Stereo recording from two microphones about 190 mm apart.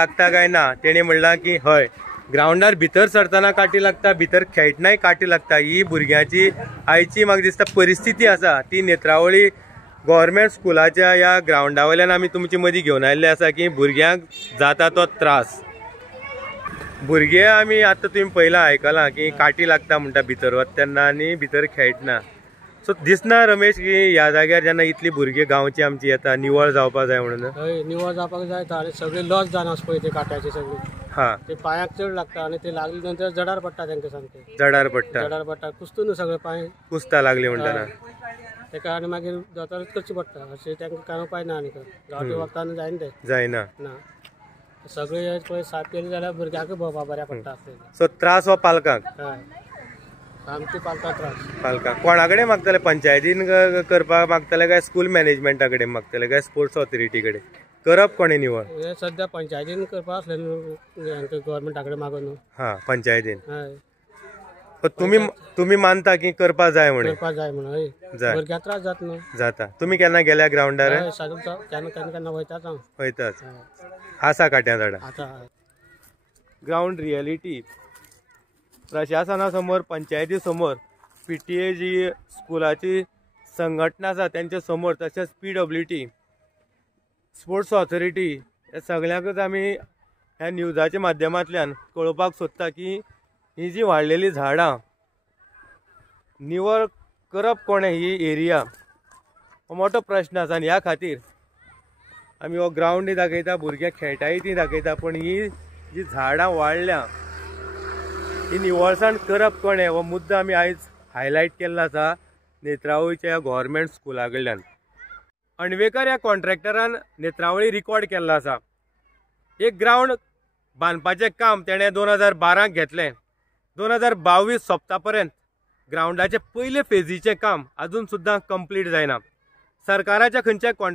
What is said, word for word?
लागता काय ना तेणे म्हणला की हय ग्राउंडार भितर सरतना काटी लागता, भितर खेळटनाय काटी लागता। ही भुरग्यांची आयची म्हाका दिसता परिस्थिती आसा ती नेत्रावळी गव्हर्मेंट स्कुलाच्या या ग्राउंडा वयल्यान आमी तुमचे मदीं घेवन आयिल्ले आसा की भुरग्यांक जाता तो त्रास। भुरगे आमी आतां तुमी पयलां आयकलां की काटी लागता म्हणटा भितर वता तेन्ना आनी भितर खेळटना। सो दिसना रमेश की ह्या जाग्यार जेन्ना इतली भुरगे गांवची आमची येता निवळ जावपाक जाय म्हणून? हय निवळ जावपाक जाय आनी सगळे लॉस जावन आसा पळय ते काट्याचे सगळे हा ते पांयाक चड लागता आनी ते लागले नंतर जडार पडटा तांकां सामके जडार पडटा जडार पडटा कुसता न्हू सगळे पांय कुसता लागले म्हणटाना तेका आनी मागीर दोतोरच करची पडटा अशें तांकां कांय उपाय ना आनी गांवठी वखदांनी जायना ते जायना ना सगळे पळय साफ केली जाल्यार भुरग्यांक भोंवपा बऱ्या पडटा। सो त्रास हो पालकांक सामकी पालकांक त्रास पालकांक कोणा कडेन मागतले पंचायतीन करपाक मागतले काय स्कूल मॅनेजमेंटा कडेन मागतले काय स्पोर्ट्स ऑथॉरिटी कडेन करप कोणे निवळ? हे सध्या पंचायतीन करपा आसले न्हू गव्हर्मेंटा कडेन मागून हा पंचायतीन हय तुम्ही तुम्ही मानता की करपा जाय म्हणून करपा जाय म्हणून भुरग्यांक त्रास जाता न्हू जाता। तुम्ही केन्ना गेल्या ग्राउंडार? केन्ना केन्ना केन्ना वयताच हांव वयताच आसा काट्या झाडां ग्राउंड रियलिटी प्रशासना समोर पंचायती समोर पीटीए जी स्कुलाची संघटना आसा त्यांच्या समोर तशेंच पीडब्ल्यूटी स्पोर्ट्स ऑथॉरिटी हे सगळ्यांकच आमी ह्या न्यूजाच्या माध्यमांतल्यान कळोवपाक सोदता की ही जी वाडलेली झाडां निवळ करप कोणे ही एरिया हो मोठो प्रश्न आसा आनी ह्या खातीर आमी हो ग्राउंड दाखयता भुरगे खेळटाय ती दाखयता पण ही जी झाडां वाडल्या ही निवळसाण करप कोणे हो मुद्दो आमी आयज हायलायट केल्लो आसा नेत्रावळीच्या गव्हर्मेंट स्कुला कडल्यान। अणवेकर ह्या कॉन्ट्रॅक्टरान नेत्रावळी रिकॉर्ड केल्लो आसा। एक ग्राउंड बांदपाचें काम तेणें दोन हजार बाराक घेतलें दोन हजार बावीस सोंपता पर्यंत ग्राउंडाचे पयले फेजीचें काम अजून सुद्दां कंप्लीट जायना। सरकाराच्या खंयच्याय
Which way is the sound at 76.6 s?
Centre (ahead or behind).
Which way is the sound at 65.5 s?
15° left (ahead or behind).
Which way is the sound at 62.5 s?
10° left (ahead or behind).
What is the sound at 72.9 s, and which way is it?
A man's voice, 15° left (ahead or behind).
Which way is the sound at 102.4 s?
5° right (ahead or behind).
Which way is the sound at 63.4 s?
Centre (ahead or behind).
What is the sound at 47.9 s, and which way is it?
A man's voice, 15° left (ahead or behind).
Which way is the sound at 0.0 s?
10° left (ahead or behind).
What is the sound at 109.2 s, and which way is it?
A man's voice, 10° right (ahead or behind).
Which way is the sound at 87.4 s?
Centre (ahead or behind).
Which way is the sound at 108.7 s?
10° right (ahead or behind).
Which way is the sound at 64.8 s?
15° left (ahead or behind).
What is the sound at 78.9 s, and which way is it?
A man's voice, centre (ahead or behind).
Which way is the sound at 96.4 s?
Centre (ahead or behind).